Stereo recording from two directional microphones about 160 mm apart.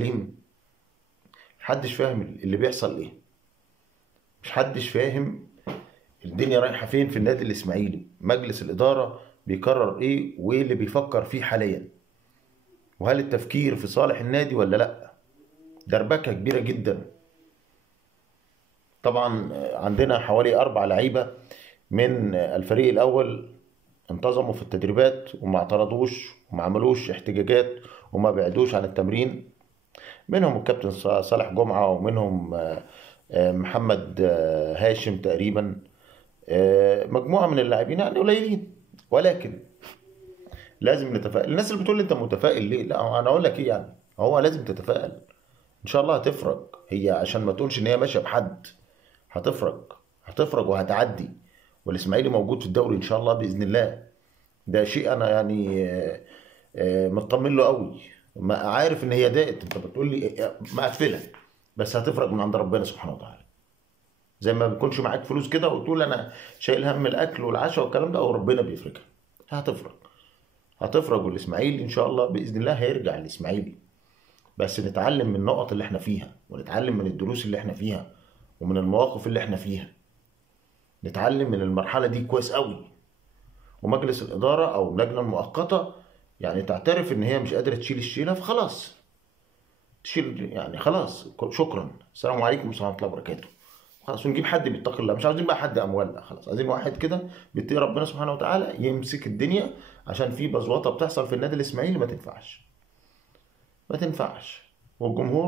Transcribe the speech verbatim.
محدش فاهم اللي بيحصل ايه، مش حدش فاهم الدنيا رايحه فين في النادي الاسماعيلي، مجلس الاداره بيقرر ايه وايه اللي بيفكر فيه حاليا، وهل التفكير في صالح النادي ولا لا. دربكه كبيره جدا. طبعا عندنا حوالي اربع لعيبه من الفريق الاول انتظموا في التدريبات وما اعترضوش وما عملوش احتجاجات وما بعدوش عن التمرين، منهم الكابتن صالح جمعه ومنهم محمد هاشم تقريبا، مجموعه من اللاعبين يعني قليلين، ولكن لازم نتفائل. الناس اللي بتقول لي انت متفائل ليه؟ لا انا اقول لك ايه يعني، هو لازم تتفائل ان شاء الله هتفرج، هي عشان ما تقولش ان هي ماشيه بحد، هتفرج هتفرج وهتعدي، والاسماعيلي موجود في الدوري ان شاء الله باذن الله. ده شيء انا يعني مطمن له قوي، ما عارف ان هي ضاقت، انت بتقول لي مقفله بس هتفرج من عند ربنا سبحانه وتعالى. زي ما بيكونش معاك فلوس كده وتقول انا شايل هم الاكل والعشاء والكلام ده وربنا بيفرجها، هتفرج هتفرج والاسماعيلي ان شاء الله باذن الله هيرجع الاسماعيلي، بس نتعلم من النقط اللي احنا فيها، ونتعلم من الدروس اللي احنا فيها، ومن المواقف اللي احنا فيها. نتعلم من المرحله دي كويس قوي، ومجلس الاداره او اللجنه المؤقته يعني تعترف ان هي مش قادره تشيل الشيله، فخلاص تشيل يعني خلاص، شكرا السلام عليكم ورحمه الله وبركاته، خلاص. ونجيب حد بيتقي الله، مش عايزين بقى حد اموال، لا خلاص، عايزين واحد كده بيتقي ربنا سبحانه وتعالى يمسك الدنيا، عشان في بزوطه بتحصل في النادي الاسماعيلي ما تنفعش ما تنفعش والجمهور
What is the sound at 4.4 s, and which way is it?
Speech, 10° left (ahead or behind).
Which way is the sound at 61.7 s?
15° left (ahead or behind).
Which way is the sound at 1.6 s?
10° left (ahead or behind).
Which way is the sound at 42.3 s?
15° left (ahead or behind).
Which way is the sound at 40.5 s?
15° left (ahead or behind).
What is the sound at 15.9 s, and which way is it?
Speech, 10° left (ahead or behind).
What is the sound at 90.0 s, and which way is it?
Speech, 15° left (ahead or behind).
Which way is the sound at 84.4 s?
10° left (ahead or behind).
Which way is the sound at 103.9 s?
15° left (ahead or behind).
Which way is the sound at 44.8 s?
15° left (ahead or behind).